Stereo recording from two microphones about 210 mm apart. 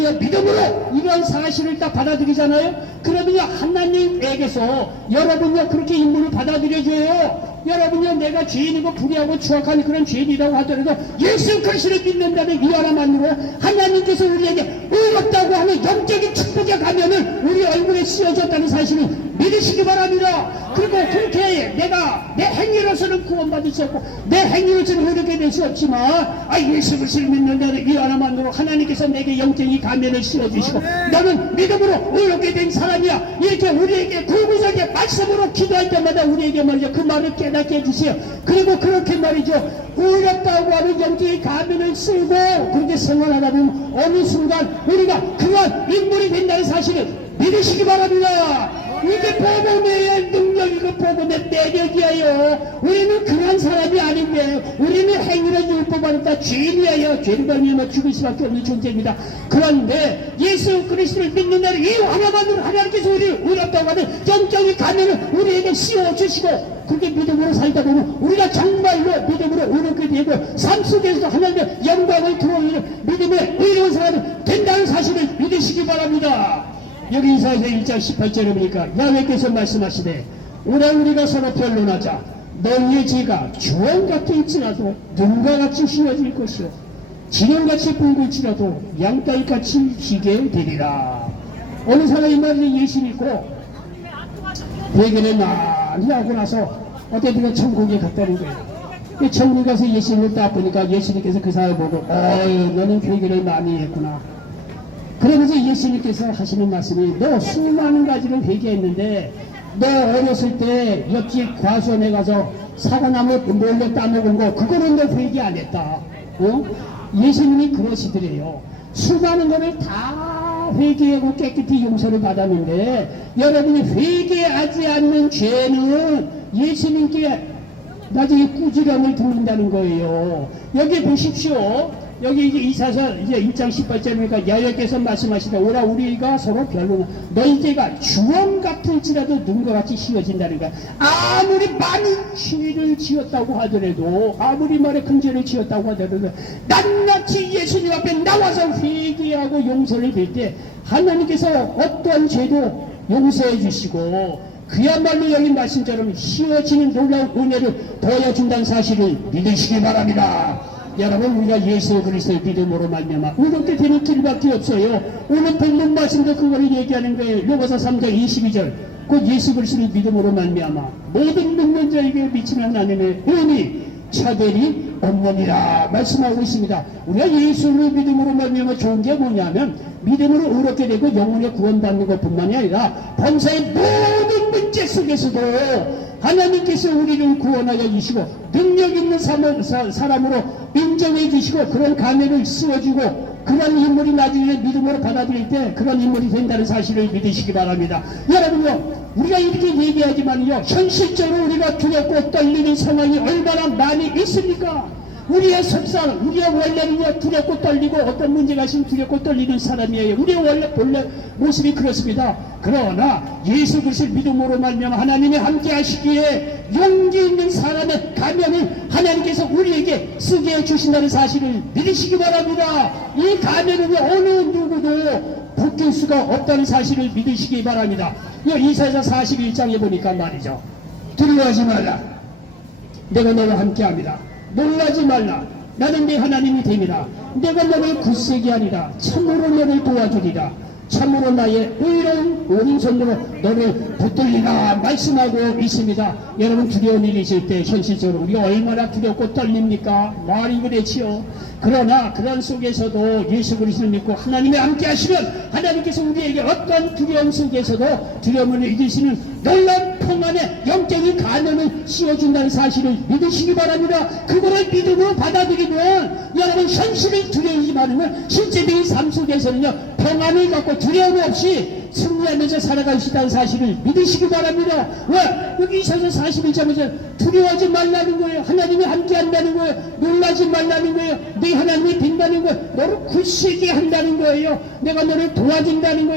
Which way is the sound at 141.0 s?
40° left (ahead or behind).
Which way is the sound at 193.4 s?
40° left (ahead or behind).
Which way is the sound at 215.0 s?
40° left (ahead or behind).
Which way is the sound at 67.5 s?
40° left (ahead or behind).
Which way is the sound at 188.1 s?
40° left (ahead or behind).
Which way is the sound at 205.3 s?
40° left (ahead or behind).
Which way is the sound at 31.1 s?
40° left (ahead or behind).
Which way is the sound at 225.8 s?
40° left (ahead or behind).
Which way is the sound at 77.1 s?
40° left (ahead or behind).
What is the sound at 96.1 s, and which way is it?
A man's voice, 40° left (ahead or behind).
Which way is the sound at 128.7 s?
40° left (ahead or behind).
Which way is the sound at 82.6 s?
40° left (ahead or behind).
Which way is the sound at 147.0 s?
40° left (ahead or behind).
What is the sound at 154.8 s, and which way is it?
A man's voice, 40° left (ahead or behind).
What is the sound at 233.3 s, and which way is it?
A man's voice, 40° left (ahead or behind).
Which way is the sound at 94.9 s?
40° left (ahead or behind).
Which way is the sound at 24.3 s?
40° left (ahead or behind).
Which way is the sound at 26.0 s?
40° left (ahead or behind).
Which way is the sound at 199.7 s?
40° left (ahead or behind).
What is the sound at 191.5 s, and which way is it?
Speech, 40° left (ahead or behind).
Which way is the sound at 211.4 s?
35° left (ahead or behind).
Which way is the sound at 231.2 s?
35° left (ahead or behind).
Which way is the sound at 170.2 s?
40° left (ahead or behind).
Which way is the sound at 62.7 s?
40° left (ahead or behind).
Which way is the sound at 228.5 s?
35° left (ahead or behind).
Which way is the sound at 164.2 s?
35° left (ahead or behind).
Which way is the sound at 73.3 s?
40° left (ahead or behind).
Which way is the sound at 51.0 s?
40° left (ahead or behind).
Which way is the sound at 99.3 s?
40° left (ahead or behind).